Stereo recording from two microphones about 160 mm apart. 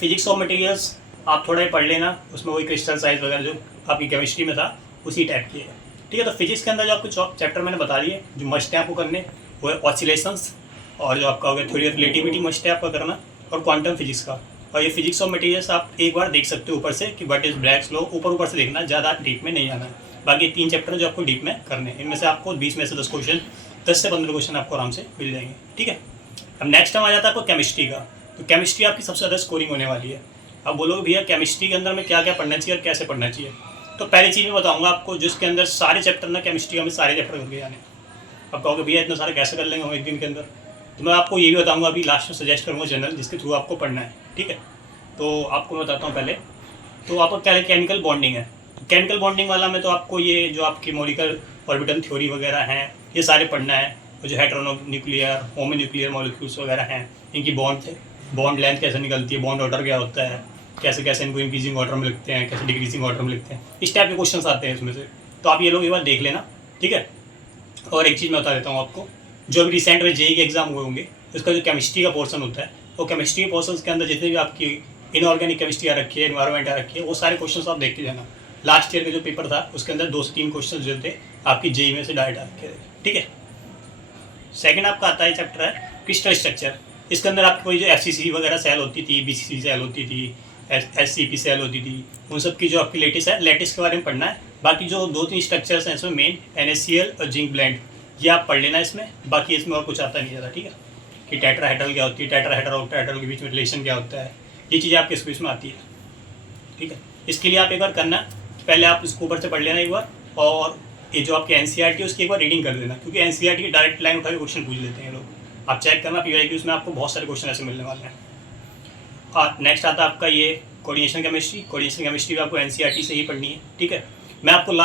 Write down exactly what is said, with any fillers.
Physics of materials आप थोड़ा ही पढ़ लेना, उसमें वही क्रिस्टल साइज वगैरह जो आपकी केमिस्ट्री में था उसी टाइप की है, ठीक है। तो फिजिक्स के अंदर जो आपको चैप्टर मैंने बता दिए जो मस्ट है आपको करने, वो है ऑसिलेशंस, और जो आपका हो गया थ्योरी ऑफ रिलेटिविटी मस्ट है आपका करना, और क्वांटम फिजिक्स का। और ये फिजिक्स ऑफ मटेरियल्स आप एक बार देख सकते हो ऊपर से कि व्हाट इज ब्लैक्स लॉ, ऊपर ऊपर से देखना, ज़्यादा डीप में नहीं आना है। बाकी तीन चैप्टर जो आपको डीप में करने हैं, इनमें से आपको बीस में से दस क्वेश्चन, दस से पंद्रह क्वेश्चन आपको आराम से मिल जाएंगे, ठीक है। अब नेक्स्ट टाइम आ जाता है आपको केमिस्ट्री का। तो केमिस्ट्री आपकी सबसे ज़्यादा स्कोरिंग होने वाली है। अब बोलोगे भैया केमिस्ट्री के अंदर में क्या क्या पढ़ना चाहिए और कैसे पढ़ना चाहिए। तो पहली चीज़ मैं बताऊँगा आपको, जिसके अंदर सारे चैप्टर ना केमिस्ट्री का, हमें सारे चैप्टर करके जाने। अब कहोगे भैया इतना सारा कैसे कर लेंगे हम एक दिन के अंदर, तो मैं आपको ये भी बताऊँगा, अभी लास्ट में सजेस्ट करूँगा जनरल जिसके थ्रू आपको पढ़ना है, ठीक है। तो आपको मैं बताता हूँ पहले, तो आपको क्या है, केमिकल बॉन्डिंग है। तो केमिकल बॉन्डिंग वाला में तो आपको ये जो आपकी मॉलिक्यूलर ऑर्बिटल थ्योरी वगैरह हैं ये सारे पढ़ना है, जो hetero nuclear, homo nuclear molecules वगैरह हैं, इनकी बॉन्ड थे, बॉन्ड लेंथ कैसे निकलती है, बॉन्ड ऑर्डर क्या होता है, कैसे कैसे इनको इंक्रीजिंग ऑर्डर में लिखते हैं, कैसे डिक्रीजिंग ऑर्डर में लिखते हैं, इस टाइप के क्वेश्चन आते हैं इसमें से। तो आप ये लोग एक बार देख लेना, ठीक है। और एक चीज़ मैं बता देता हूँ आपको, जो अभी रिसेंट में जेई के एग्जाम हुए होंगे उसका जो केमिस्ट्री का पोर्सन होता है, वो केमिस्ट्री के पोर्सन के अंदर जितने भी आपकी इनऑर्गेनिक केमिस्ट्री आ रखी है, एनवायरमेंट आ रखी है, वो सारे क्वेश्चन आप देखते जाना। लास्ट ईयर का जो पेपर था उसके अंदर दो से तीन क्वेश्चन जो थे आपकी जेई में से डायरेक्ट आ रखे थे, ठीक है। सेकंड आपका आता है चैप्टर है क्रिस्टल स्ट्रक्चर। इसके अंदर आपकी कोई जो एफ सी सी वगैरह सेल होती थी, बी सी सी सेल होती थी, एस सी पी सेल होती थी, उन सब की जो आपकी लेटेस्ट है, लेटेस्ट के बारे में पढ़ना है। बाकी जो दो तीन स्ट्रक्चर्स हैं इसमें main N A C L और जिंक ब्लेंड, ये आप पढ़ लेना इसमें। बाकी इसमें और कुछ आता नहीं ज़्यादा, ठीक है, कि टेट्राहेड्रल क्या होती है, टेट्राहेड्रल और ऑक्टाहेड्रल के बीच में रिलेशन क्या होता है, ये चीज़ें आपके इस बीच में आती है, ठीक है। इसके लिए आप एक बार करना, पहले आप इसको ऊपर से पढ़ लेना एक बार, और ये जो आपकी एन सी आर टी है उसकी एक बार रीडिंग कर लेना, क्योंकि एन सी आर टी की डायरेक्ट लाइन उठा के क्वेश्चन पूछ लेते हैं लोग। आप चेक करना पी वाई क्यू, उसमें आपको बहुत सारे क्वेश्चन ऐसे मिलने वाले हैं। और नेक्स्ट आता है आपका ये कोऑर्डिनेशन केमिस्ट्री। कोऑर्डिनेशन केमिस्ट्री भी आपको एन सी आर टी से ही पढ़नी है, ठीक है। मैं आपको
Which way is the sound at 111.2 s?
15° left (ahead or behind).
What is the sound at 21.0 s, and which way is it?
Speech, 20° left (ahead or behind).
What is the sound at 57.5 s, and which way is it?
A man's voice, 20° left (ahead or behind).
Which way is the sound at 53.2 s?
15° left (ahead or behind).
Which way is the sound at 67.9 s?
15° left (ahead or behind).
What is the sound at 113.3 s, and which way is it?
A man's voice, 10° left (ahead or behind).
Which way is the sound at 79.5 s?
20° left (ahead or behind).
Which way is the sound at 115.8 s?
20° left (ahead or behind).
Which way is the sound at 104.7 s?
15° left (ahead or behind).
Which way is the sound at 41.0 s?
20° left (ahead or behind).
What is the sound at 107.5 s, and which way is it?
A man's voice, 15° left (ahead or behind).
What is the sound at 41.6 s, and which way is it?
A man's voice, 20° left (ahead or behind).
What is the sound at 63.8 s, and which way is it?
A man's voice, 20° left (ahead or behind).